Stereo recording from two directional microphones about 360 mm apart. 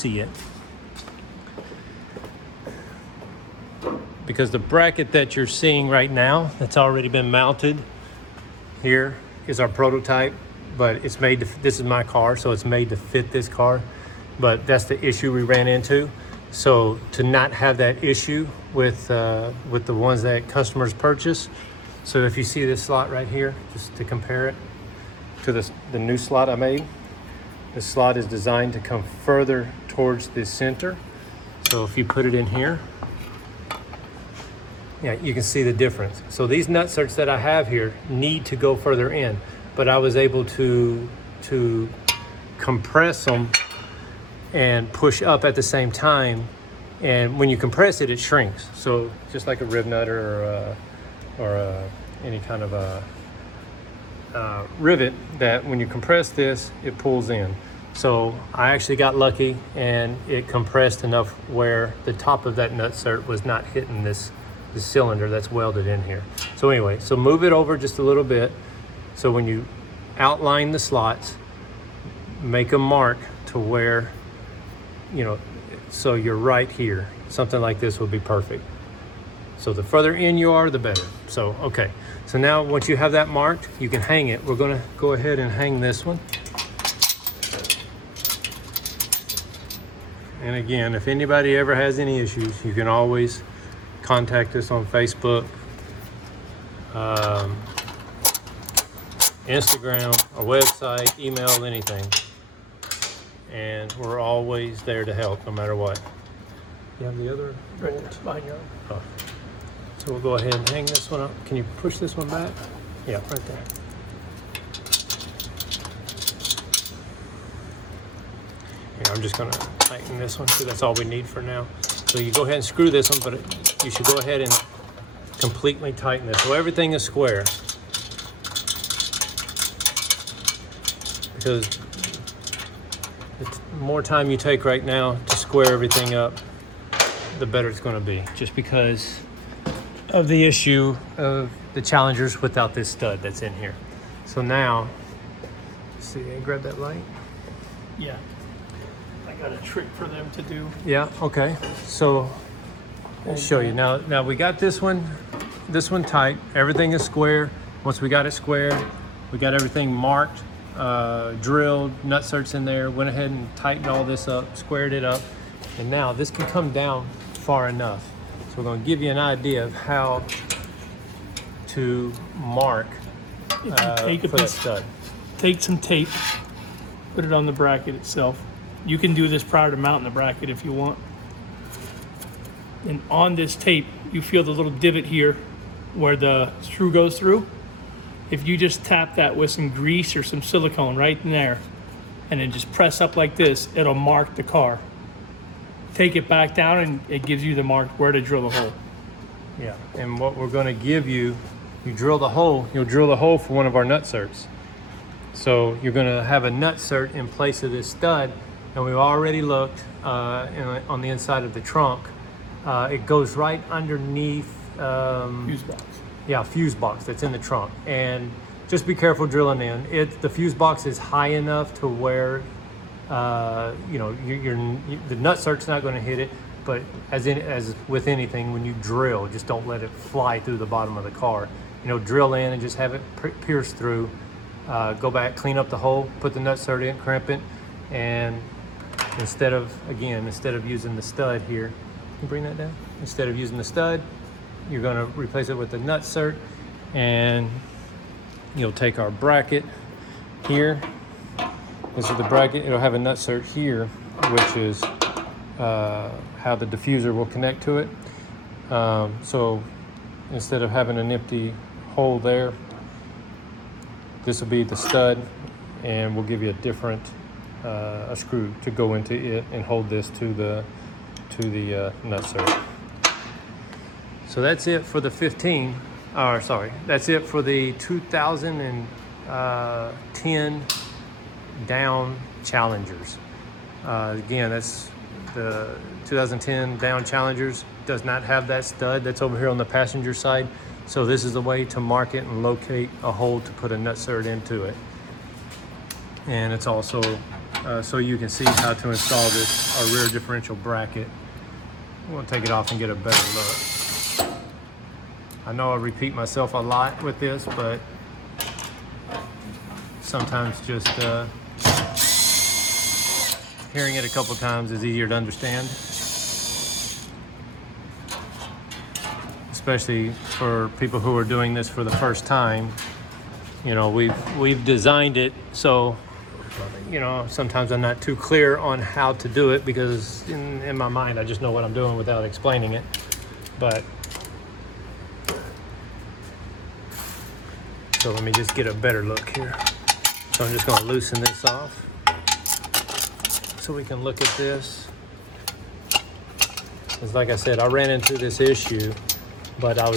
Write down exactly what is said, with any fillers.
see it. Because the bracket that you're seeing right now that's already been mounted here is our prototype, but it's made to, this is my car, so it's made to fit this car. But that's the issue we ran into. So to not have that issue with uh, with the ones that customers purchase. So if you see this slot right here, just to compare it to the, the new slot I made, the slot is designed to come further towards the center. So if you put it in here, yeah, you can see the difference. So these nutserts that I have here need to go further in, but I was able to, to compress them and push up at the same time. And when you compress it, it shrinks. So just like a rib nut or, a, or a, any kind of a uh, rivet, that when you compress this, it pulls in. So I actually got lucky and it compressed enough where the top of that nutsert was not hitting this the cylinder that's welded in here. So anyway, so move it over just a little bit. So when you outline the slots, make a mark to where, you know, so you're right here. Something like this would be perfect. So the further in you are, the better. So, okay. So now once you have that marked, you can hang it. We're gonna go ahead and hang this one. And again, if anybody ever has any issues, you can always contact us on Facebook, um, Instagram, our website, email, anything. And we're always there to help, no matter what. You have the other? Right there, behind you. Oh. So we'll go ahead and hang this one up. Can you push this one back? Yeah, right there. Here, I'm just gonna tighten this one, because that's all we need for now. So you go ahead and screw this one, but it, you should go ahead and completely tighten this. So everything is square. Because the more time you take right now to square everything up, the better it's going to be. Just because of the issue of the Challengers without this stud that's in here. So now, let's see, grab that light. Yeah. I got a trick for them to do. Yeah, okay. So I'll show you. Now now we got this one, this one tight. Everything is square. Once we got it squared, we got everything marked, uh, drilled, nutserts in there, went ahead and tightened all this up, squared it up. And now this can come down far enough. So we're gonna give you an idea of how to mark uh, take a for piece, that stud. Take some tape, put it on the bracket itself. You can do this prior to mounting the bracket if you want. And on this tape, you feel the little divot here where the screw goes through. if you just tap that with some grease or some silicone right in there, and then just press up like this, it'll mark the car. Take it back down and it gives you the mark where to drill the hole. Yeah, and what we're gonna give you, you drill the hole, you'll drill the hole for one of our nut certs. So you're gonna have a nut cert in place of this stud, and we've already looked uh, in, on the inside of the trunk. Uh, it goes right underneath um, fuse box. Yeah, fuse box that's in the trunk. And just be careful drilling in. It the fuse box is high enough to where uh, you know you're, you're you, the nut cert's not going to hit it. But as in as with anything, when you drill, just don't let it fly through the bottom of the car. You know, drill in and just have it pierce through. Uh, go back, clean up the hole, put the nut cert in, crimp it, and instead of again instead of using the stud here, can you bring that down? Instead of using the stud, you're going to replace it with the nut cert, and you'll take our bracket here. This is the bracket. It'll have a nut cert here, which is uh, how the diffuser will connect to it. Um, so instead of having an empty hole there, this will be the stud, and we'll give you a different uh, a screw to go into it and hold this to the to the uh, nut cert. So that's it for the fifteen. Or sorry, that's it for the two thousand ten down Challengers. Uh, again, that's the two thousand ten down Challengers. Does not have that stud that's over here on the passenger side. So this is the way to mark it and locate a hole to put a nut cert into it. And it's also uh, so you can see how to install this our rear differential bracket. We'll take it off and get a better look. I know I repeat myself a lot with this, but sometimes just uh, hearing it a couple times is easier to understand. Especially for people who are doing this for the first time. You know, we've, we've designed it so, you know, sometimes I'm not too clear on how to do it because in, in my mind I just know what I'm doing without explaining it. But so let me just get a better look here. So I'm just going to loosen this off so we can look at this. Because like I said, I ran into this issue, but I was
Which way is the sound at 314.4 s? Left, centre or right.
Centre.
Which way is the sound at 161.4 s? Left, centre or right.
Centre.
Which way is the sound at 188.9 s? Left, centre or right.
Centre.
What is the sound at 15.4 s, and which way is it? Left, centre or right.
Speech, left.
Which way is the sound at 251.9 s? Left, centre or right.
Centre.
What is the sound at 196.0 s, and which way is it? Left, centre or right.
Speech, centre.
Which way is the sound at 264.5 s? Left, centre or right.
Centre.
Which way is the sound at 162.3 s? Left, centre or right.
Left.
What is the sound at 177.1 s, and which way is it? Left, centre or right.
Speech, centre.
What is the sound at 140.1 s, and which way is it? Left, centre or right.
Speech, centre.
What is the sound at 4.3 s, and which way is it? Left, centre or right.
Speech, centre.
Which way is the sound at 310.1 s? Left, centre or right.
Centre.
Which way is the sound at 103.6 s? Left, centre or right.
Centre.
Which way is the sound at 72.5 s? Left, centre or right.
Centre.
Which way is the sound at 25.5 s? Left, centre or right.
Centre.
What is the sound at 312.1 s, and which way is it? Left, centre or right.
Tools, centre.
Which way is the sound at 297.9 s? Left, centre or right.
Centre.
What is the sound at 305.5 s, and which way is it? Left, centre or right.
Speech, centre.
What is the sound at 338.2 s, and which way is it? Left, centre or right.
Stir, centre.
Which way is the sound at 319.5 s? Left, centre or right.
Centre.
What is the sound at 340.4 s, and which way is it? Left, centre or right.
Stir, centre.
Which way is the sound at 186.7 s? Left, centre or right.
Centre.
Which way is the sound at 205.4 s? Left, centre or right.
Centre.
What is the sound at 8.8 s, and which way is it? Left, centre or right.
Speech, centre.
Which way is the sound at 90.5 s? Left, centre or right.
Centre.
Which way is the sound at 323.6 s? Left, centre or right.
Centre.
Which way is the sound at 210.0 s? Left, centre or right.
Centre.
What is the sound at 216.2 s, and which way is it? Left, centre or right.
A man's voice, centre.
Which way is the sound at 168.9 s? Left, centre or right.
Centre.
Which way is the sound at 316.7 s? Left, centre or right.
Centre.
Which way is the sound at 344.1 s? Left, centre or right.
Centre.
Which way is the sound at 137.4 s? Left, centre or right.
Centre.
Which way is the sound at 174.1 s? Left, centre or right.
Centre.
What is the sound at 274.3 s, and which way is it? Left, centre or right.
Speech, centre.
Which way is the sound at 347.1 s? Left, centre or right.
Centre.